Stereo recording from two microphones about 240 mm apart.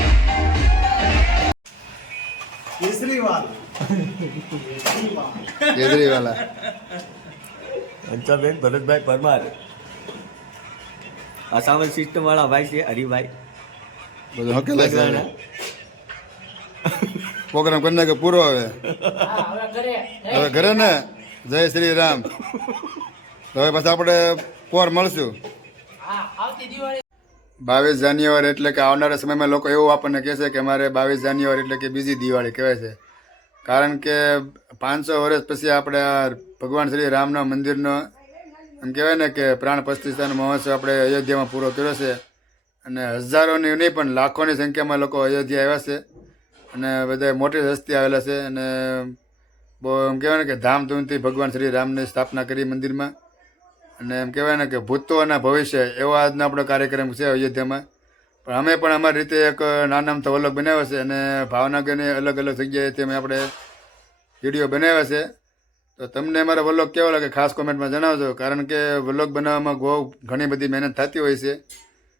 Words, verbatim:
કેજરીવાલા અંચાબેન Bharatbhai Parmar Assam system વાળા ભાઈ છે હરિભાઈ બધું હકેલા છે પ્રોગ્રામ કરી નાખે પૂરો હવે હવે ઘરે ને જય શ્રી રામ હવે પછી આપણે કોર મળશું બાવીસ જાન્યુઆરી એટલે કે આવનારા સમયમાં લોકો એવું આપણને કહેશે કે અમારે બાવીસ જાન્યુઆરી એટલે કે બીજી દિવાળી કહેવાય છે કારણ કે પાંચસો વર્ષ પછી આપણે આ ભગવાન શ્રી રામના મંદિરનો એમ કહેવાય ને કે પ્રાણ પ્રતિષ્ઠાનો મહોત્સવ આપણે અયોધ્યામાં પૂરો કર્યો છે અને હજારોની નહીં પણ લાખોની સંખ્યામાં લોકો અયોધ્યા આવ્યા છે અને બધા મોટી હસ્તી આવેલા છે અને બહુ એમ કહેવાય ને કે ધામધૂમથી ભગવાન શ્રી રામની સ્થાપના કરી મંદિરમાં અને એમ કહેવાય ને કે ભૂતો અને ભવિષ્ય એવો આજનો આપણો કાર્યક્રમ છે અયોધ્યામાં પણ અમે પણ અમારી રીતે એક નાના અમથો વલોગ બનાવ્યો છે અને ભાવનગરની અલગ અલગ જગ્યાએથી અમે આપણે વિડીયો બનાવ્યા છે તો તમને અમારો વલોગ કેવો લાગે ખાસ કોમેન્ટમાં જણાવજો કારણ કે વલોગ બનાવવામાં બહુ ઘણી બધી મહેનત થતી હોય છે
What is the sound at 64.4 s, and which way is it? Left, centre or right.
A man's voice, centre.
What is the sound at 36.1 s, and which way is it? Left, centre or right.
A man's voice, centre.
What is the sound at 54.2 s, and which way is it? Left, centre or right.
A man's voice, centre.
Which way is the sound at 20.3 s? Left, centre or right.
Centre.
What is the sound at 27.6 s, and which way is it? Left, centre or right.
A man's voice, centre.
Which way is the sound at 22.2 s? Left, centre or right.
Right.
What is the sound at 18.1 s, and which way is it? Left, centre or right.
A man's voice, centre.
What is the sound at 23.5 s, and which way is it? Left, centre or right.
A man's voice, centre.